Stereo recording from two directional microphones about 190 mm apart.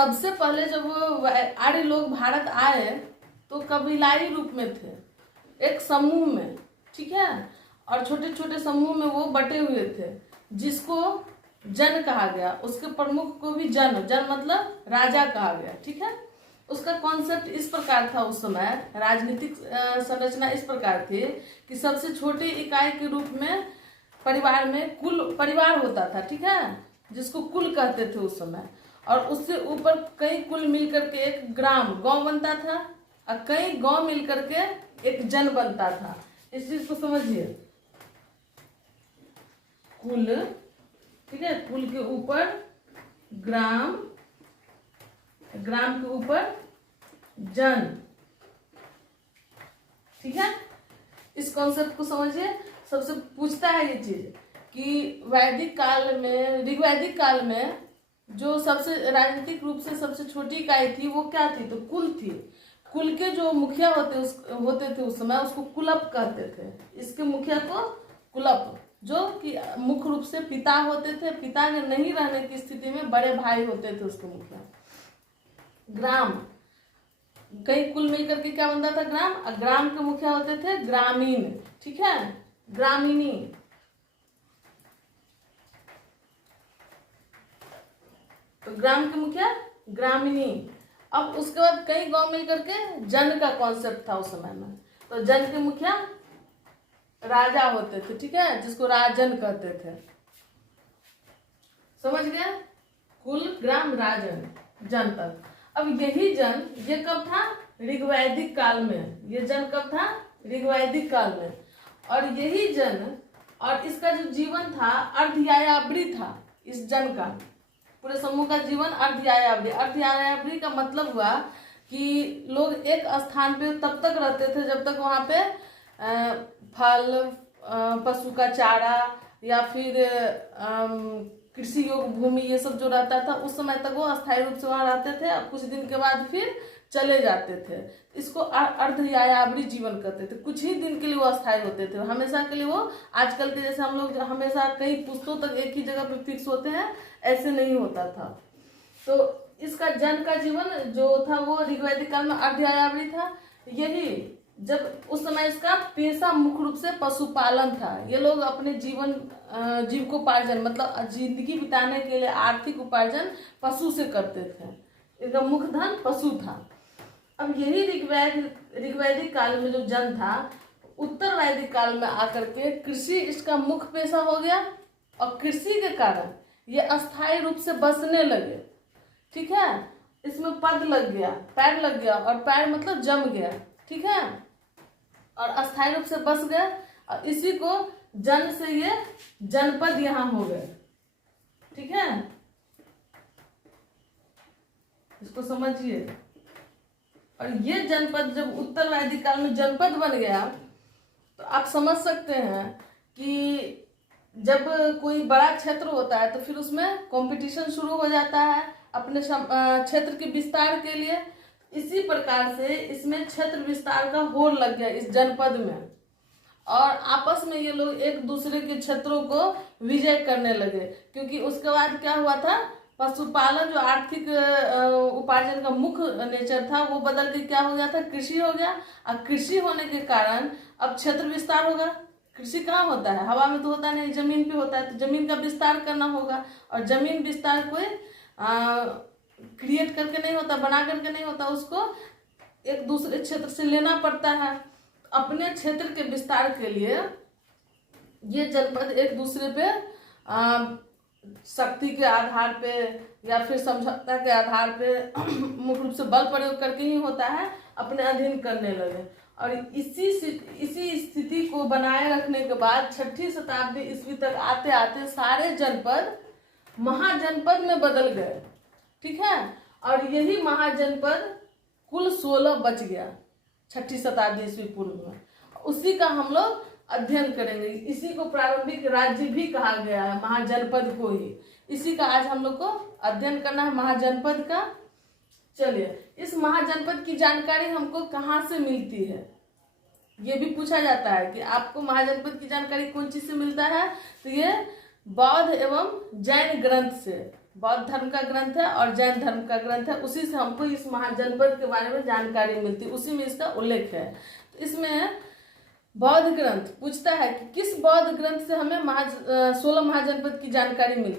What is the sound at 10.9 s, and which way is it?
A woman's voice, 25° right (ahead or behind).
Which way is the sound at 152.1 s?
20° right (ahead or behind).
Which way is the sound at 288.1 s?
20° right (ahead or behind).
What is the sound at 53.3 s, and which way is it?
Female singing, 20° right (ahead or behind).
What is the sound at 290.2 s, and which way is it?
A woman's voice, 20° right (ahead or behind).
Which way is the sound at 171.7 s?
20° right (ahead or behind).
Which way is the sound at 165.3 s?
15° right (ahead or behind).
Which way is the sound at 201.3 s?
20° right (ahead or behind).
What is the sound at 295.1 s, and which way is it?
A woman's voice, 20° right (ahead or behind).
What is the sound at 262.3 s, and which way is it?
A woman's voice, 20° right (ahead or behind).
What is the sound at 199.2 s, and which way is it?
A woman's voice, 20° right (ahead or behind).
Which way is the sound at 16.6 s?
20° right (ahead or behind).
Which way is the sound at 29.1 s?
20° right (ahead or behind).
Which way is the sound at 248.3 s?
20° right (ahead or behind).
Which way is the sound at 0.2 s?
25° right (ahead or behind).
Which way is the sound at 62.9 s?
25° right (ahead or behind).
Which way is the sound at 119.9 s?
20° right (ahead or behind).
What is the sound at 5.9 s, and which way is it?
A woman's voice, 25° right (ahead or behind).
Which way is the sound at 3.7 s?
25° right (ahead or behind).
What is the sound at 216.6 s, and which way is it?
A woman's voice, 25° right (ahead or behind).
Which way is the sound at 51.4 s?
20° right (ahead or behind).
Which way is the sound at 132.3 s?
20° right (ahead or behind).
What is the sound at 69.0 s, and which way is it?
Female singing, 25° right (ahead or behind).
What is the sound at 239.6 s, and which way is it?
A woman's voice, 20° right (ahead or behind).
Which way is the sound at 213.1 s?
20° right (ahead or behind).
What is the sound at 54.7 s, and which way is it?
Female singing, 25° right (ahead or behind).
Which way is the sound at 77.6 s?
25° right (ahead or behind).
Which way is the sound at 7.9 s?
25° right (ahead or behind).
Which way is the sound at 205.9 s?
25° right (ahead or behind).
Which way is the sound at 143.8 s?
15° right (ahead or behind).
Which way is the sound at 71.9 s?
20° right (ahead or behind).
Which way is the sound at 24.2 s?
20° right (ahead or behind).